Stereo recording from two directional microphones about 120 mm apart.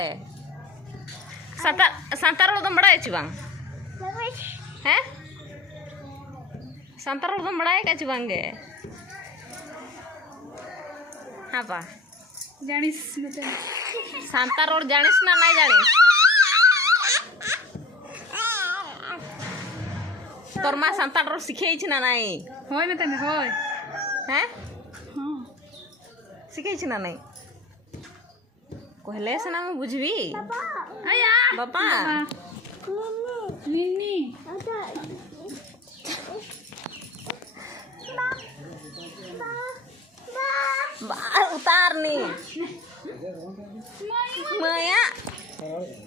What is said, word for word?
ᱥᱟᱱᱛᱟᱲ ᱥᱟᱱᱛᱟᱲ ᱨᱚᱲ ᱫᱚᱢ ᱵᱟᱲᱟᱭᱟ ᱪᱮ ᱵᱟᱝ? ᱦᱮᱸ ᱥᱟᱱᱛᱟᱲ ᱨᱚᱲ ᱫᱚᱢ ᱵᱟᱲᱟᱭ ᱠᱟ ᱪᱮ ᱵᱟᱝ ᱜᱮ? ᱦᱟᱯᱟ जानिस मते सांता रोड जानिस ना नहीं जानिस तोर मा सांता रोड सिखे छ ना नहीं होय मते में होय हैं हां सिखे छ ना नहीं कहले से ना मैं बुझबी आया बाबा निन्नी उतार नी माया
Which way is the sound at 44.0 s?
45° right (ahead or behind).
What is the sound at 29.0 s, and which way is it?
A woman's voice, 35° right (ahead or behind).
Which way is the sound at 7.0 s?
5° left (ahead or behind).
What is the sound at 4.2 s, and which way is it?
A child's voice, 20° right (ahead or behind).